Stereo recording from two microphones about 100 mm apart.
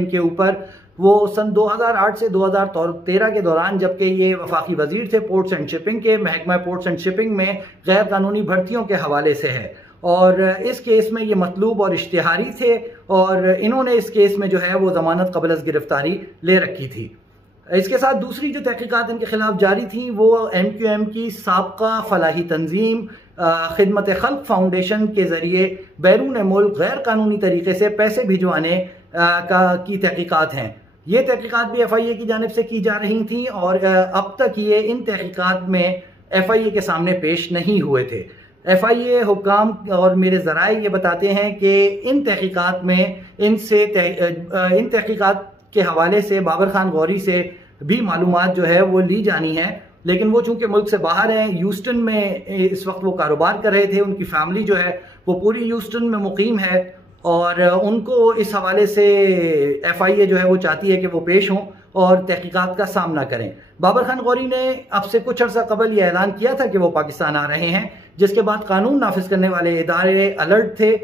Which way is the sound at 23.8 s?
25° right (ahead or behind).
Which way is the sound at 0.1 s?
30° right (ahead or behind).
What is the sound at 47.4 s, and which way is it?
A man's voice, 30° right (ahead or behind).